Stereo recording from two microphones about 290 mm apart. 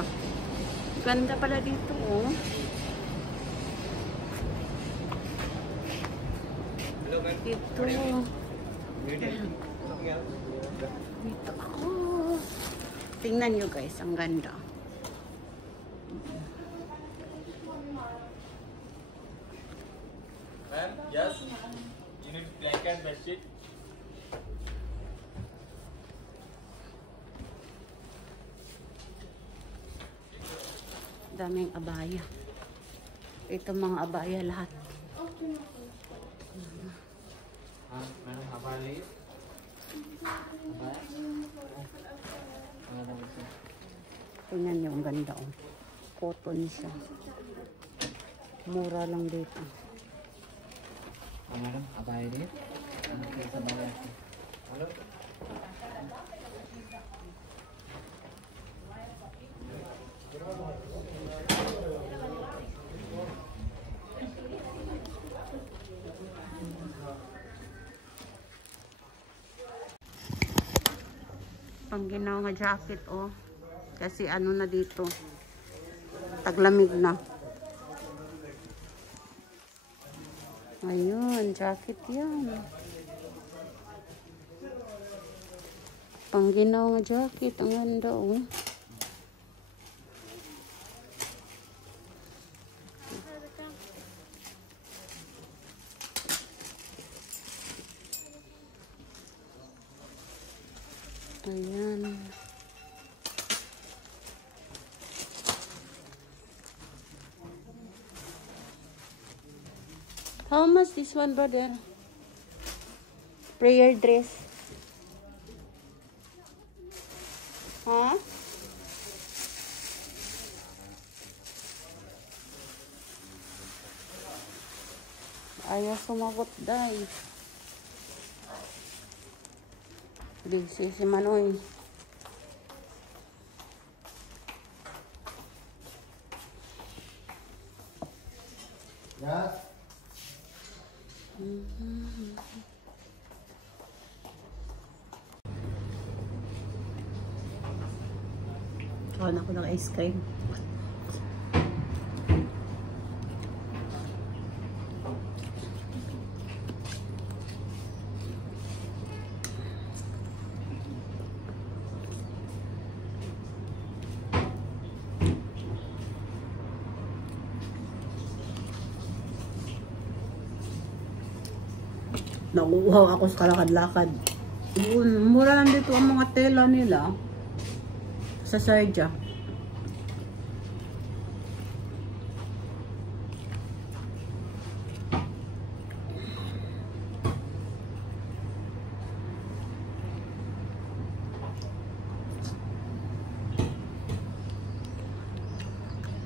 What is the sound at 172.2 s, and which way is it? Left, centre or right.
Speech, centre.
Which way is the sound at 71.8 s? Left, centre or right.
Centre.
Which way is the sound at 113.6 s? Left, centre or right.
Left.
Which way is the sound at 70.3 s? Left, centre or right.
Centre.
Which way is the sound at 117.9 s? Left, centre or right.
Left.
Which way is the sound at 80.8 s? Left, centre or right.
Centre.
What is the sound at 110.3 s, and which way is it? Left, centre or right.
A woman's voice, centre.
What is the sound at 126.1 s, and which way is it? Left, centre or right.
A woman's voice, centre.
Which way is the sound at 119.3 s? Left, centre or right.
Left.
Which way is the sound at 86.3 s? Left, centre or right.
Centre.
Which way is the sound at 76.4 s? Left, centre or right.
Centre.